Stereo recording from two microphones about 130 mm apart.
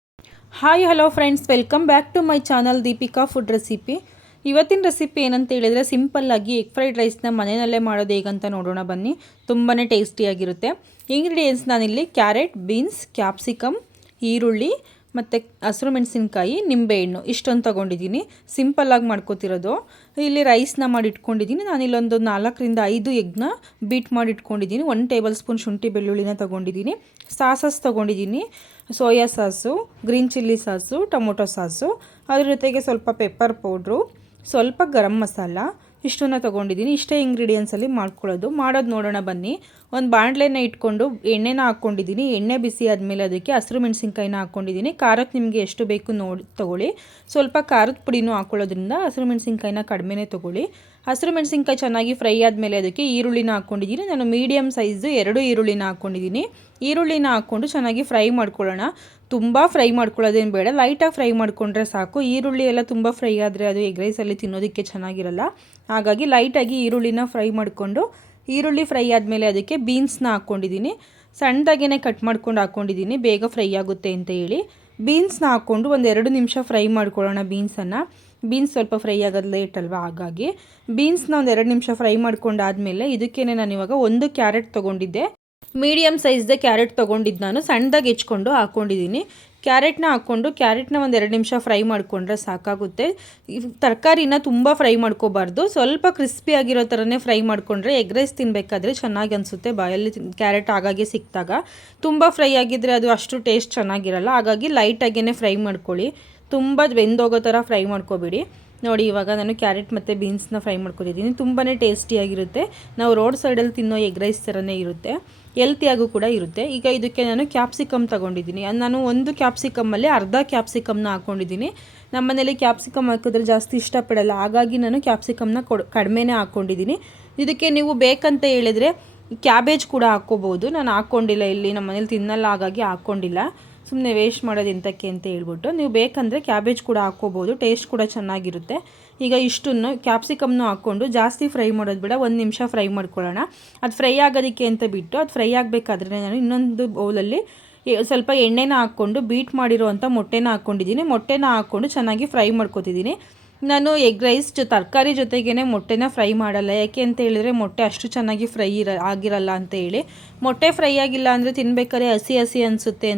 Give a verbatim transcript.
Hi hello friends, welcome back to my channel Deepika food recipe. ಇವತ್ತಿನ recipe ಏನಂತ ಹೇಳಿದರೆ ಸಿಂಪಲ್ಲಾಗಿ ಎಗ್ ಫ್ರೈಡ್ ರೈಸ್ನ ಮನೆಯಲ್ಲೇ ಮಾಡೋದು ಹೇಗಂತ ನೋಡೋಣ ಬನ್ನಿ. ತುಂಬಾ ಟೇಸ್ಟಿಯಾಗಿರುತ್ತೆ. ಇಂಗ್ರೀಡಿಯೆಂಟ್ಸ್ ನಾನಿಲ್ಲಿ ಕ್ಯಾರೆಟ್, ಬೀನ್ಸ್, ಕ್ಯಾಪ್ಸಿಕಮ್, ಈರುಳ್ಳಿ ಮತ್ತು ಹಸಿರು ಮೆಣಸಿನ್ಕಾಯಿ, ನಿಂಬೆಹಣ್ಣು ಇಷ್ಟೊಂದು ತೊಗೊಂಡಿದ್ದೀನಿ. ಸಿಂಪಲ್ಲಾಗಿ ಮಾಡ್ಕೋತಿರೋದು. ಇಲ್ಲಿ ರೈಸ್ನ ಮಾಡಿ ಇಟ್ಕೊಂಡಿದ್ದೀನಿ. ನಾನಿಲ್ಲೊಂದು ನಾಲ್ಕರಿಂದ ಐದು ಎಗ್ನ ಬೀಟ್ ಮಾಡಿ ಇಟ್ಕೊಂಡಿದ್ದೀನಿ. ಒಂದು ಟೇಬಲ್ ಸ್ಪೂನ್ ಶುಂಠಿ ಬೆಳ್ಳುಳ್ಳಿನ ತೊಗೊಂಡಿದ್ದೀನಿ. ಸಾಸಸ್ ತೊಗೊಂಡಿದ್ದೀನಿ. Soya sauce, green chilli sauce, tomato sauce, ಅದ್ರ ಜೊತೆಗೆ ಸ್ವಲ್ಪ ಪೆಪ್ಪರ್ ಪೌಡ್ರು, ಸ್ವಲ್ಪ ಗರಂ ಮಸಾಲ ಇಷ್ಟನ್ನು ತೊಗೊಂಡಿದ್ದೀನಿ. ಇಷ್ಟೇ ಇಂಗ್ರೀಡಿಯೆಂಟ್ಸಲ್ಲಿ ಮಾಡ್ಕೊಳ್ಳೋದು. ಮಾಡೋದು ನೋಡೋಣ ಬನ್ನಿ. ಒಂದು ಬಾಣಲೆನ ಇಟ್ಕೊಂಡು ಎಣ್ಣೆನ ಹಾಕ್ಕೊಂಡಿದ್ದೀನಿ. ಎಣ್ಣೆ ಬಿಸಿ ಆದಮೇಲೆ ಅದಕ್ಕೆ ಹಸಿರು ಮೆಣಸಿನ್ಕಾಯಿನ ಹಾಕ್ಕೊಂಡಿದ್ದೀನಿ. ಖಾರಕ್ಕೆ ನಿಮಗೆ ಎಷ್ಟು ಬೇಕು ನೋಡಿ ತೊಗೊಳ್ಳಿ. ಸ್ವಲ್ಪ ಖಾರದ ಪುಡಿನೂ ಹಾಕ್ಕೊಳ್ಳೋದ್ರಿಂದ ಹಸಿರು ಮೆಣಸಿನ್ಕಾಯಿನ ಕಡಿಮೆನೇ ತೊಗೊಳ್ಳಿ. ಹಸಿರು ಮೆಣಸಿನ್ಕಾಯಿ ಚೆನ್ನಾಗಿ ಫ್ರೈ ಆದಮೇಲೆ ಅದಕ್ಕೆ ಈರುಳ್ಳಿನ ಹಾಕ್ಕೊಂಡಿದ್ದೀನಿ. ನಾನು ಮೀಡಿಯಮ್ ಸೈಜು ಎರಡು ಈರುಳ್ಳಿನ ಹಾಕ್ಕೊಂಡಿದ್ದೀನಿ. ಈರುಳ್ಳಿನ ಹಾಕ್ಕೊಂಡು ಚೆನ್ನಾಗಿ ಫ್ರೈ ಮಾಡ್ಕೊಳ್ಳೋಣ. ತುಂಬ ಫ್ರೈ ಮಾಡ್ಕೊಳ್ಳೋದೇನು ಬೇಡ, ಲೈಟಾಗಿ ಫ್ರೈ ಮಾಡಿಕೊಂಡ್ರೆ ಸಾಕು. ಈರುಳ್ಳಿ ಎಲ್ಲ ತುಂಬ ಫ್ರೈ ಆದರೆ ಅದು ಎಗ್ ರೈಸಲ್ಲಿ ತಿನ್ನೋದಕ್ಕೆ ಚೆನ್ನಾಗಿರಲ್ಲ. ಹಾಗಾಗಿ ಲೈಟಾಗಿ ಈರುಳ್ಳಿನ ಫ್ರೈ ಮಾಡಿಕೊಂಡು, ಈರುಳ್ಳಿ ಫ್ರೈ ಆದಮೇಲೆ ಅದಕ್ಕೆ ಬೀನ್ಸ್ನ ಹಾಕ್ಕೊಂಡಿದ್ದೀನಿ. ಸಣ್ಣದಾಗೇ ಕಟ್ ಮಾಡ್ಕೊಂಡು ಹಾಕ್ಕೊಂಡಿದ್ದೀನಿ, ಬೇಗ ಫ್ರೈ ಆಗುತ್ತೆ ಅಂತ ಹೇಳಿ. ಬೀನ್ಸ್ನ ಹಾಕ್ಕೊಂಡು ಒಂದು ಎರಡು ನಿಮಿಷ ಫ್ರೈ ಮಾಡ್ಕೊಳ್ಳೋಣ. ಬೀನ್ಸನ್ನು ಬೀನ್ಸ್ ಸ್ವಲ್ಪ ಫ್ರೈ ಆಗೋದು ಲೇಟ್ ಅಲ್ವಾ, ಹಾಗಾಗಿ ಬೀನ್ಸ್ನ ಒಂದು ಎರಡು ನಿಮಿಷ ಫ್ರೈ ಮಾಡ್ಕೊಂಡಾದಮೇಲೆ ಇದಕ್ಕೇ ನಾನು ಇವಾಗ ಒಂದು ಕ್ಯಾರೆಟ್ ತೊಗೊಂಡಿದ್ದೆ. ಮೀಡಿಯಮ್ ಸೈಜ್ದೇ ಕ್ಯಾರೆಟ್ ತೊಗೊಂಡಿದ್ದು ನಾನು ಸಣ್ಣದಾಗಿ ಹೆಚ್ಕೊಂಡು ಹಾಕ್ಕೊಂಡಿದ್ದೀನಿ. ಕ್ಯಾರೆಟ್ನ ಹಾಕ್ಕೊಂಡು ಕ್ಯಾರೆಟ್ನ ಒಂದು ಎರಡು ನಿಮಿಷ ಫ್ರೈ ಮಾಡಿಕೊಂಡ್ರೆ ಸಾಕಾಗುತ್ತೆ. ತರಕಾರಿನ ತುಂಬ ಫ್ರೈ ಮಾಡ್ಕೋಬಾರ್ದು, ಸ್ವಲ್ಪ ಕ್ರಿಸ್ಪಿ ಆಗಿರೋ ಥರನೇ ಫ್ರೈ ಮಾಡಿಕೊಂಡ್ರೆ ಎಗ್ ರೈಸ್ ತಿನ್ನಬೇಕಾದ್ರೆ ಚೆನ್ನಾಗಿ ಅನಿಸುತ್ತೆ. ಬಾಯಲ್ಲಿ ಕ್ಯಾರೆಟ್ ಆಗಾಗೆ ಸಿಕ್ಕಿದಾಗ ತುಂಬ ಫ್ರೈ ಆಗಿದ್ದರೆ ಅದು ಅಷ್ಟು ಟೇಸ್ಟ್ ಚೆನ್ನಾಗಿರಲ್ಲ. ಹಾಗಾಗಿ ಲೈಟಾಗೇ ಫ್ರೈ ಮಾಡ್ಕೊಳ್ಳಿ, ತುಂಬ ಬೆಂದೋಗೋ ಥರ ಫ್ರೈ ಮಾಡ್ಕೋಬೇಡಿ. ನೋಡಿ, ಇವಾಗ ನಾನು ಕ್ಯಾರೆಟ್ ಮತ್ತು ಬೀನ್ಸ್ನ ಫ್ರೈ ಮಾಡ್ಕೊತಿದ್ದೀನಿ. ತುಂಬಾ ಟೇಸ್ಟಿಯಾಗಿರುತ್ತೆ. ನಾವು ರೋಡ್ ಸೈಡಲ್ಲಿ ತಿನ್ನೋ ಎಗ್ ರೈಸ್ ಥರನೇ ಇರುತ್ತೆ, ಹೆಲ್ತಿಯಾಗೂ ಕೂಡ ಇರುತ್ತೆ. ಈಗ ಇದಕ್ಕೆ ನಾನು ಕ್ಯಾಪ್ಸಿಕಮ್ ತೊಗೊಂಡಿದ್ದೀನಿ. ನಾನು ಒಂದು ಕ್ಯಾಪ್ಸಿಕಮ್ಮಲ್ಲಿ ಅರ್ಧ ಕ್ಯಾಪ್ಸಿಕಮ್ನ ಹಾಕ್ಕೊಂಡಿದ್ದೀನಿ. ನಮ್ಮ ಮನೇಲಿ ಕ್ಯಾಪ್ಸಿಕಮ್ ಹಾಕಿದ್ರೆ ಜಾಸ್ತಿ ಇಷ್ಟಪಡಲ್ಲ, ಹಾಗಾಗಿ ನಾನು ಕ್ಯಾಪ್ಸಿಕಮ್ನ ಕೊಡ್ ಕಡಿಮೆನೇ ಹಾಕ್ಕೊಂಡಿದ್ದೀನಿ. ಇದಕ್ಕೆ ನೀವು ಬೇಕಂತ ಹೇಳಿದರೆ ಕ್ಯಾಬೇಜ್ ಕೂಡ ಹಾಕ್ಕೋಬೋದು. ನಾನು ಹಾಕ್ಕೊಂಡಿಲ್ಲ, ಇಲ್ಲಿ ನಮ್ಮ ಮನೇಲಿ ತಿನ್ನಲ್ಲ, ಹಾಗಾಗಿ ಹಾಕ್ಕೊಂಡಿಲ್ಲ. ಸುಮ್ಮನೆ ವೇಸ್ಟ್ ಮಾಡೋದು ಎಂತಕ್ಕೆ ಅಂತ ಹೇಳ್ಬಿಟ್ಟು. ನೀವು ಬೇಕಂದರೆ ಕ್ಯಾಬೇಜ್ ಕೂಡ ಹಾಕ್ಕೋಬೋದು, ಟೇಸ್ಟ್ ಕೂಡ ಚೆನ್ನಾಗಿರುತ್ತೆ. ಈಗ ಇಷ್ಟನ್ನು ಕ್ಯಾಪ್ಸಿಕಮ್ನು ಹಾಕ್ಕೊಂಡು ಜಾಸ್ತಿ ಫ್ರೈ ಮಾಡೋದು ಬೇಡ, ಒಂದು ನಿಮಿಷ ಫ್ರೈ ಮಾಡ್ಕೊಳ್ಳೋಣ. ಅದು ಫ್ರೈ ಆಗೋದಕ್ಕೆ ಅಂತ ಬಿಟ್ಟು, ಅದು ಫ್ರೈ ಆಗಬೇಕಾದ್ರೆ ನಾನು ಇನ್ನೊಂದು ಬೌಲಲ್ಲಿ ಸ್ವಲ್ಪ ಎಣ್ಣೆನ ಹಾಕ್ಕೊಂಡು ಬೀಟ್ ಮಾಡಿರೋವಂಥ ಮೊಟ್ಟೆನ ಹಾಕ್ಕೊಂಡಿದ್ದೀನಿ. ಮೊಟ್ಟೆನ ಹಾಕ್ಕೊಂಡು ಚೆನ್ನಾಗಿ ಫ್ರೈ ಮಾಡ್ಕೊತಿದ್ದೀನಿ. ನಾನು ಎಗ್ ರೈಸ್ ಜೊ ತರಕಾರಿ ಜೊತೆಗೇ ಮೊಟ್ಟೆನ ಫ್ರೈ ಮಾಡಲ್ಲ. ಯಾಕೆ ಅಂತ ಹೇಳಿದರೆ ಮೊಟ್ಟೆ ಅಷ್ಟು ಚೆನ್ನಾಗಿ ಫ್ರೈ ಇರ ಆಗಿರಲ್ಲ ಅಂತ ಹೇಳಿ. ಮೊಟ್ಟೆ ಫ್ರೈ ಆಗಿಲ್ಲ ಅಂದರೆ ತಿನ್ಬೇಕಾದ್ರೆ ಹಸಿ ಹಸಿ ಅನಿಸುತ್ತೆ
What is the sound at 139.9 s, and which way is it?
Speech, 10° right (ahead or behind).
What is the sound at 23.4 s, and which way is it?
Speech, centre (ahead or behind).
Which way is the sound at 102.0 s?
Centre (ahead or behind).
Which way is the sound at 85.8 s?
5° left (ahead or behind).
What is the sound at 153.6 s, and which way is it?
A woman's voice, 5° right (ahead or behind).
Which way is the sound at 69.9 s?
Centre (ahead or behind).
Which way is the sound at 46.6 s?
5° right (ahead or behind).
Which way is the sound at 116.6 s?
5° right (ahead or behind).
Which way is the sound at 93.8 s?
Centre (ahead or behind).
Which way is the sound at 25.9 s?
15° right (ahead or behind).